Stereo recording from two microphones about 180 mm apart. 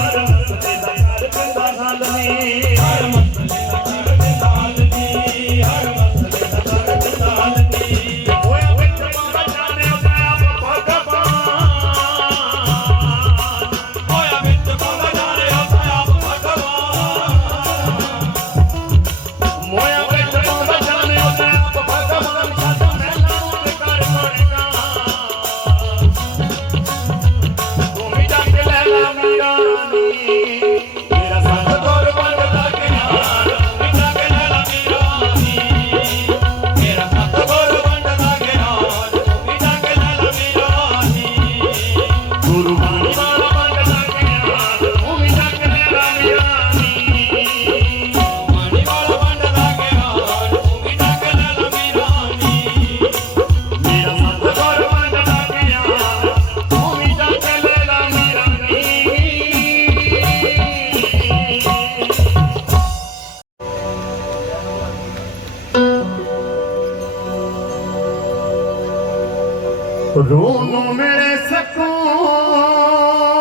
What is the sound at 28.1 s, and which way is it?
Music, 25° right (ahead or behind).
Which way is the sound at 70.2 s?
50° left (ahead or behind).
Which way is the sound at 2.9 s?
40° right (ahead or behind).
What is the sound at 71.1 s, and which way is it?
Music, 75° left (ahead or behind).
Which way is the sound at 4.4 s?
25° right (ahead or behind).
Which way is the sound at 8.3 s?
55° right (ahead or behind).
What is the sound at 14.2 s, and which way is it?
Music, 25° right (ahead or behind).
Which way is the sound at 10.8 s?
35° right (ahead or behind).